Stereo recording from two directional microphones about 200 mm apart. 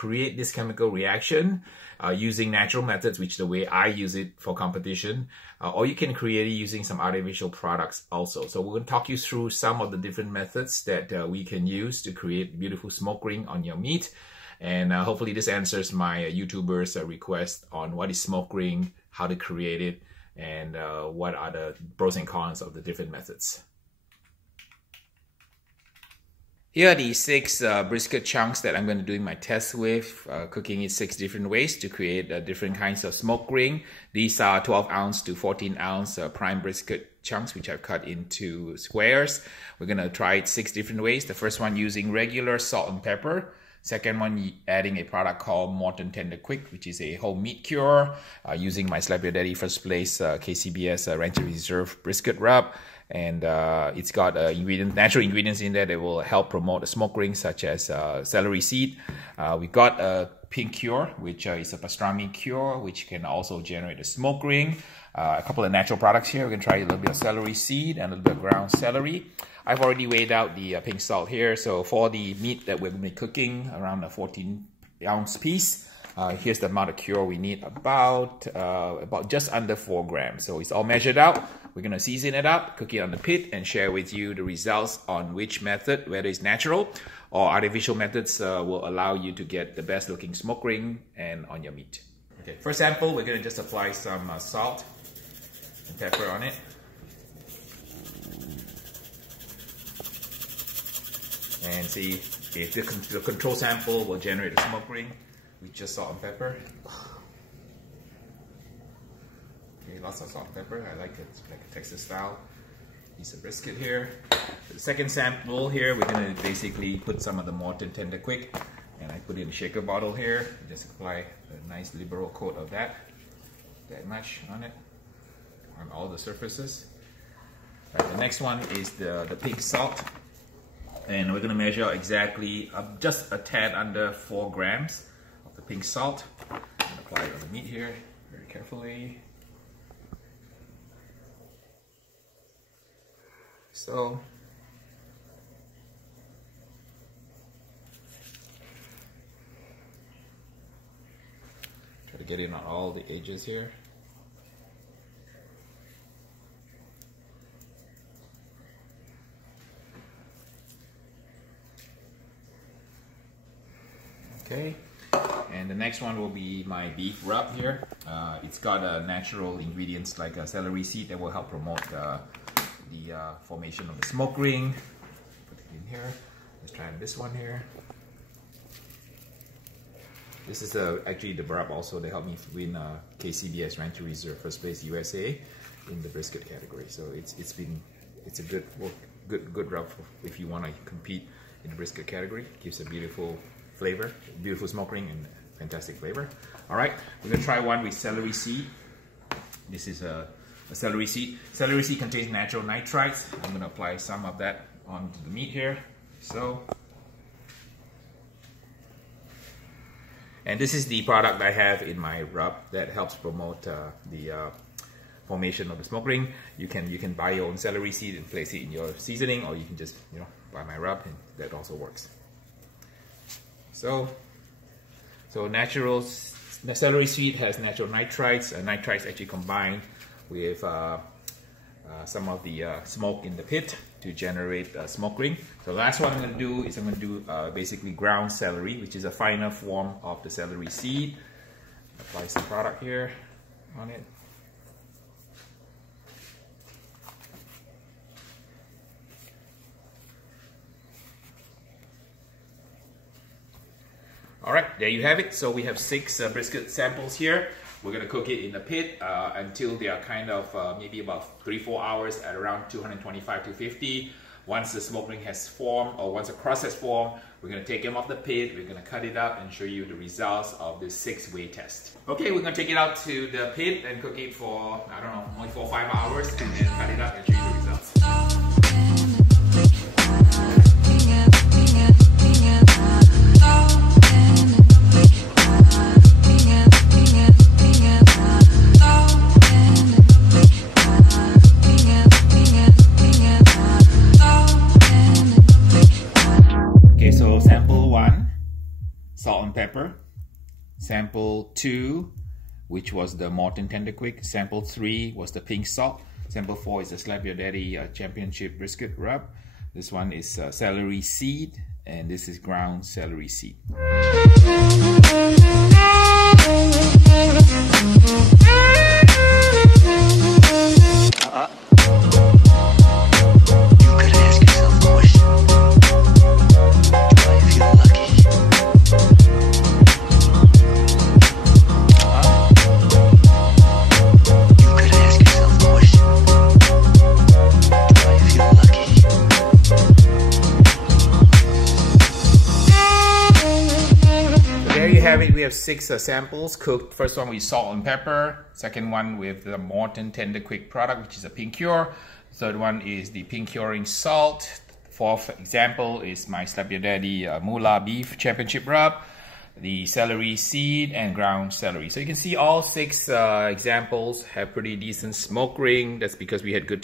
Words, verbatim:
create this chemical reaction uh, using natural methods, which is the way I use it for competition, uh, or you can create it using some artificial products also. So we're going to talk you through some of the different methods that uh, we can use to create beautiful smoke ring on your meat. And uh, hopefully this answers my uh, YouTubers' uh, request on what is smoke ring, how to create it, and uh, what are the pros and cons of the different methods. Here are the six uh, brisket chunks that I'm going to do my test with, uh, cooking it six different ways to create uh, different kinds of smoke ring. These are twelve ounce to fourteen ounce uh, prime brisket chunks, which I've cut into squares. We're going to try it six different ways. The first one using regular salt and pepper. Second one, adding a product called Morton Tender Quick, which is a whole meat cure, uh, using my Slap Your Daddy First Place uh, K C B S uh, Rancher Reserve brisket rub. And uh, it's got uh, ingredient, natural ingredients in there that will help promote a smoke ring, such as uh, celery seed. Uh, we've got a pink cure, which uh, is a pastrami cure, which can also generate a smoke ring. Uh, a couple of natural products here. We're going to try a little bit of celery seed and a little bit of ground celery. I've already weighed out the uh, pink salt here. So for the meat that we're going to be cooking, around a fourteen ounce piece, uh, here's the amount of cure we need, about uh, about just under four grams. So it's all measured out. We're going to season it up, cook it on the pit, and share with you the results on which method, whether it's natural or artificial methods, uh, will allow you to get the best looking smoke ring and on your meat. Okay, for sample, we're going to just apply some uh, salt and pepper on it. And see if the, the control sample will generate a smoke ring with just salt and pepper. Okay, lots of salt and pepper. I like it, like a Texas style piece of brisket here. For the second sample here, we're going to basically put some of the Morton Tender Quick, and I put it in a shaker bottle here. Just apply a nice liberal coat of that, that much on it, on all the surfaces. Right, the next one is the, the pink salt. And we're going to measure out exactly uh, just a tad under four grams of the pink salt. And apply it on the meat here very carefully. So, try to get in on all the edges here. Okay, and the next one will be my beef rub here. Uh, it's got uh, natural ingredients like a celery seed that will help promote uh, the uh, formation of the smoke ring. Put it in here. Let's try this one here. This is uh, actually the rub also that helped me win uh, K C B S Rancher Reserve First Place U S A. in the brisket category. So it's it's been it's a good work, good good route for if you want to compete in the brisket category. It gives a beautiful flavor, beautiful smoke ring, and fantastic flavor. All right, we're gonna try one with celery seed. This is a, a celery seed. Celery seed contains natural nitrites. I'm gonna apply some of that onto the meat here. So, and this is the product I have in my rub that helps promote uh, the uh, formation of the smoke ring. You can you can buy your own celery seed and place it in your seasoning, or you can just you know buy my rub, and that also works. So, so natural the celery seed has natural nitrites. Uh, nitrites actually combine with uh, uh, some of the uh, smoke in the pit to generate a smoke ring. So the last one I'm going to do is I'm going to do uh, basically ground celery, which is a finer form of the celery seed. Apply some product here on it. All right, there you have it. So we have six uh, brisket samples here. We're gonna cook it in the pit uh, until they are kind of uh, maybe about three, four hours at around two twenty-five to fifty. Once the smoke ring has formed, or once a crust has formed, we're gonna take them off the pit, we're gonna cut it up and show you the results of the six-way test. Okay, we're gonna take it out to the pit and cook it for, I don't know, only four or five hours, and then cut it up and show you the results. Salt and pepper. Sample two, which was the Morton Tender Quick. Sample three was the pink salt. Sample four is the Slap Your Daddy uh, Championship Brisket Rub. This one is uh, celery seed, and this is ground celery seed. Uh-uh. We have six uh, samples cooked. First one with salt and pepper. Second one with the Morton Tender Quick product, which is a pink cure. Third one is the pink curing salt. Fourth example is my Slap Your Daddy uh, Moolah Beef Championship Rub, the celery seed, and ground celery. So you can see all six uh, examples have pretty decent smoke ring. That's because we had good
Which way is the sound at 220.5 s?
5° right (ahead or behind).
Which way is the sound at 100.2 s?
Centre (ahead or behind).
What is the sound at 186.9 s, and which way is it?
Speech, 20° right (ahead or behind).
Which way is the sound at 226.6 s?
20° right (ahead or behind).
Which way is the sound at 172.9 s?
15° right (ahead or behind).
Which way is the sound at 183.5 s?
15° right (ahead or behind).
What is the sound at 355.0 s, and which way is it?
Speech, 5° right (ahead or behind).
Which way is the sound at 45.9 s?
Centre (ahead or behind).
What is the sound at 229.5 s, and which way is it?
Speech, 15° right (ahead or behind).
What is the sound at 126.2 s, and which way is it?
Speech, 5° right (ahead or behind).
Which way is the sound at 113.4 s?
15° right (ahead or behind).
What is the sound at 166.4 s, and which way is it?
Speech, 25° right (ahead or behind).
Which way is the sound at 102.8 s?
15° right (ahead or behind).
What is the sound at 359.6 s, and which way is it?
Speech, 10° right (ahead or behind).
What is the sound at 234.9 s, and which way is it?
Speech, 15° left (ahead or behind).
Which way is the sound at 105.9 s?
15° right (ahead or behind).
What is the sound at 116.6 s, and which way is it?
Speech, 10° right (ahead or behind).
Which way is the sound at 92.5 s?
15° right (ahead or behind).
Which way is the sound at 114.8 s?
15° left (ahead or behind).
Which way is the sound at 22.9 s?
15° right (ahead or behind).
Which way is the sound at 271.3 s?
5° left (ahead or behind).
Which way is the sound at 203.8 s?
5° left (ahead or behind).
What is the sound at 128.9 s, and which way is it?
Speech, 10° right (ahead or behind).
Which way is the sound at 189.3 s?
5° right (ahead or behind).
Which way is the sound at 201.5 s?
15° right (ahead or behind).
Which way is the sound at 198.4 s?
15° left (ahead or behind).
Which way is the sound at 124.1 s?
10° right (ahead or behind).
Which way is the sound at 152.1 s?
25° right (ahead or behind).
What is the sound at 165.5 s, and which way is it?
Speech, centre (ahead or behind).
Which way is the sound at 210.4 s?
Centre (ahead or behind).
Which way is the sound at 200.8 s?
10° left (ahead or behind).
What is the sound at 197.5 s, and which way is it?
Speech, centre (ahead or behind).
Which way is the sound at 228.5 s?
Centre (ahead or behind).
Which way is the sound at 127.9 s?
25° left (ahead or behind).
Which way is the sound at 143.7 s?
20° right (ahead or behind).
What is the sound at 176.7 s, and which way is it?
Speech, 15° right (ahead or behind).